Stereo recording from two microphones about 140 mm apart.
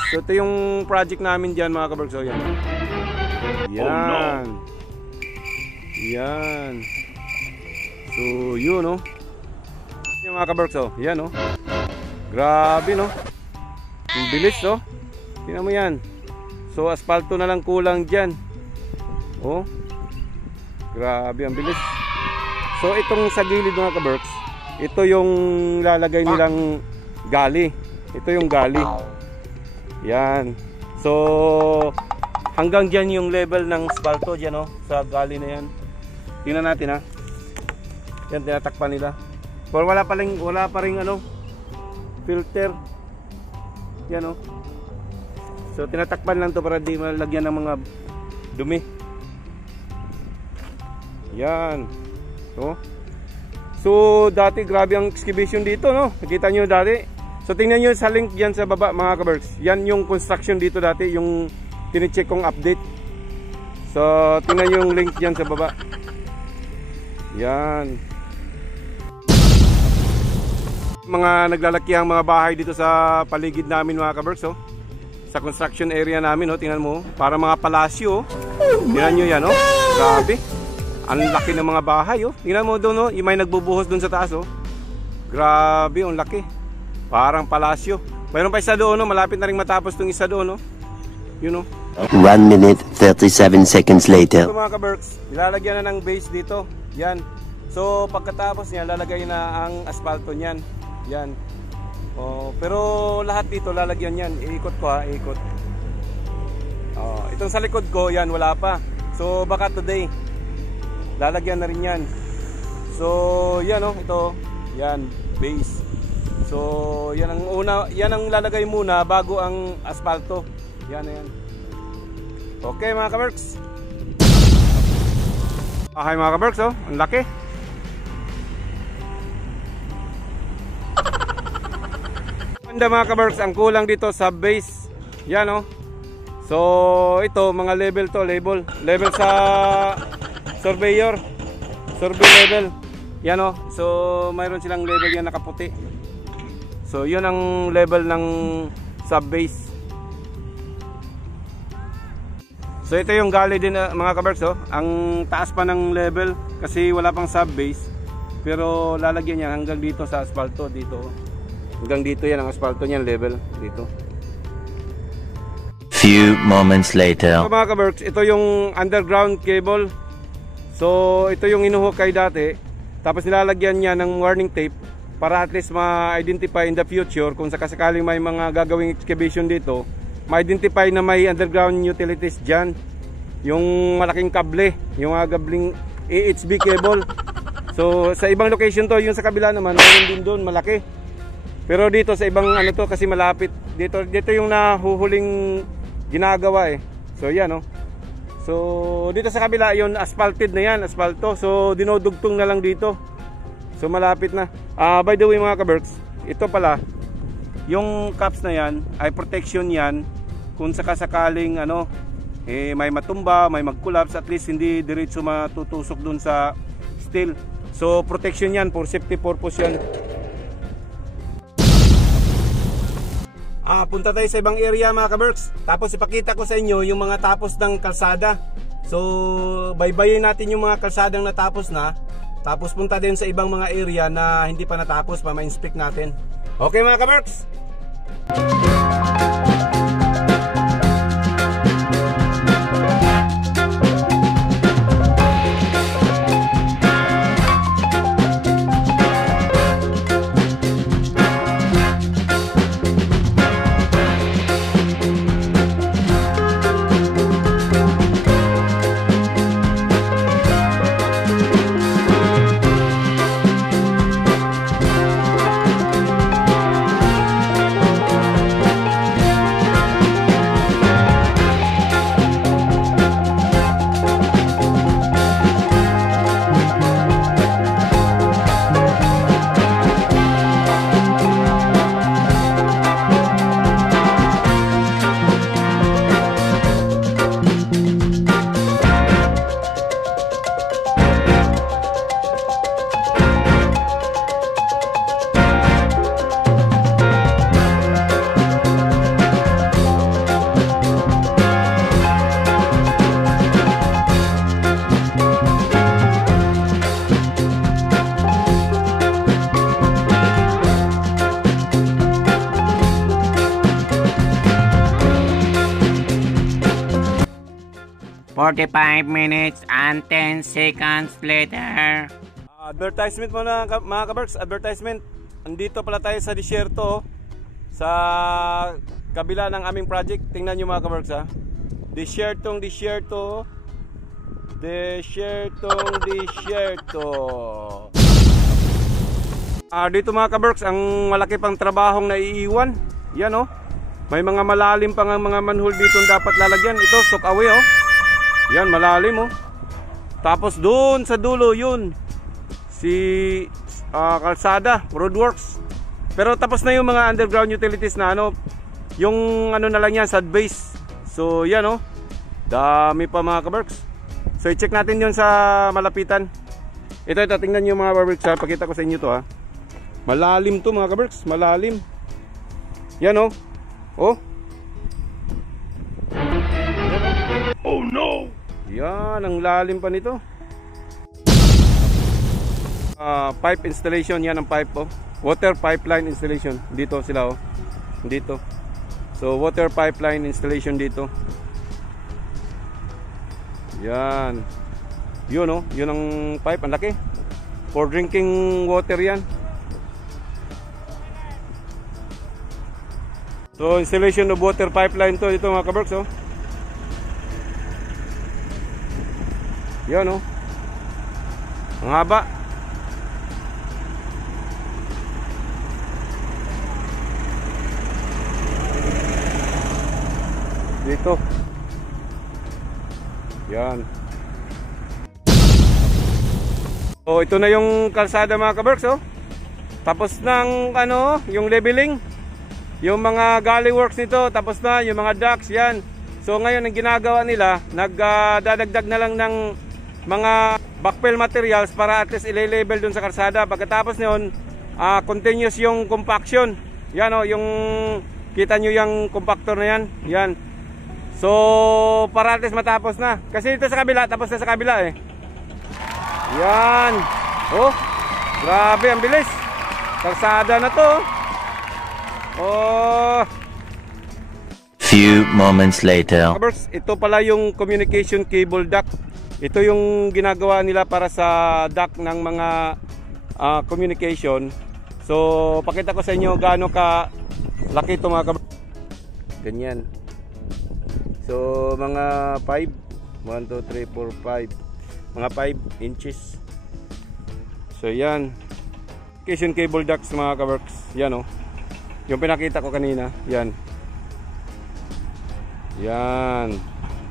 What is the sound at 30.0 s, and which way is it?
Speech, 15° right (ahead or behind).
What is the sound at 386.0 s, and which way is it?
Speech, 25° right (ahead or behind).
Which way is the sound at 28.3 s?
5° right (ahead or behind).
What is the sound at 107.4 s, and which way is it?
Speech, 20° left (ahead or behind).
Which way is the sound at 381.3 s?
Centre (ahead or behind).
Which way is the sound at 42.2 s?
25° right (ahead or behind).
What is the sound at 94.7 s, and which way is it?
Speech, 20° left (ahead or behind).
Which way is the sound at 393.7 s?
Centre (ahead or behind).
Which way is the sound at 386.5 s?
Centre (ahead or behind).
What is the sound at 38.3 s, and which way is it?
Speech, 15° right (ahead or behind).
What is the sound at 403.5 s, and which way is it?
Speech, centre (ahead or behind).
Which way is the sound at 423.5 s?
5° right (ahead or behind).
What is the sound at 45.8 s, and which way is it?
Speech, 10° right (ahead or behind).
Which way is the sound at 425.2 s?
Centre (ahead or behind).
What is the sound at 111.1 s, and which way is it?
Speech, 15° left (ahead or behind).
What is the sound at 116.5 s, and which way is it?
Speech, 20° left (ahead or behind).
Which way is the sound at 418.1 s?
85° right.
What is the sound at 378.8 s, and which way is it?
Speech, 5° right (ahead or behind).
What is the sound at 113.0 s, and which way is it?
Speech, 20° left (ahead or behind).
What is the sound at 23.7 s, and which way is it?
Speech, centre (ahead or behind).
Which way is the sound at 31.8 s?
Centre (ahead or behind).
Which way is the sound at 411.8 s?
Centre (ahead or behind).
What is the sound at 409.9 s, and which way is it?
Speech, 20° right (ahead or behind).